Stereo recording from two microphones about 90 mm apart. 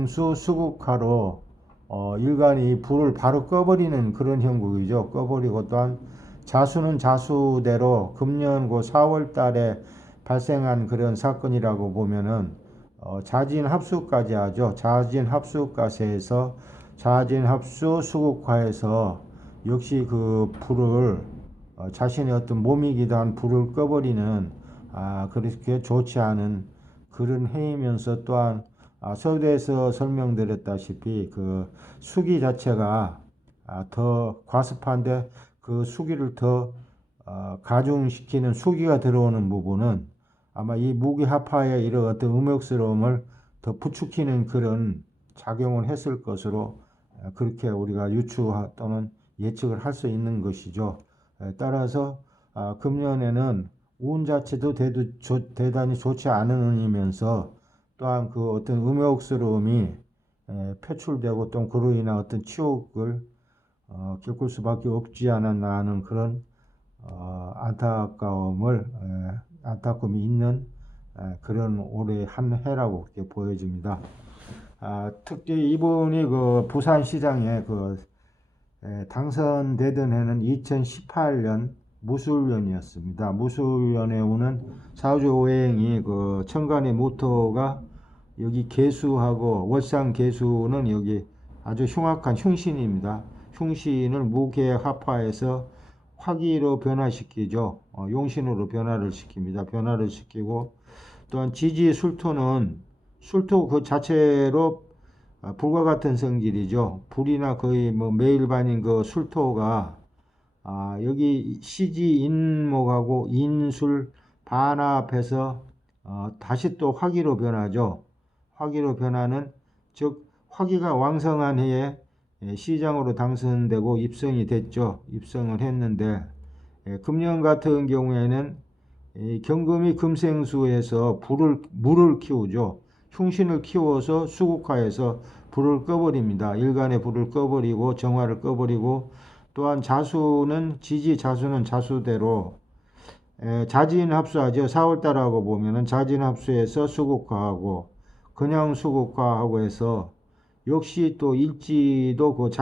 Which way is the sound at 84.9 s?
5° right (ahead or behind).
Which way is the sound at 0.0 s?
40° right (ahead or behind).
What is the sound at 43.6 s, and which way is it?
Speech, 30° right (ahead or behind).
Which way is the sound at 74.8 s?
5° left (ahead or behind).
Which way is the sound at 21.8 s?
30° right (ahead or behind).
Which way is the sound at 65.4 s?
30° right (ahead or behind).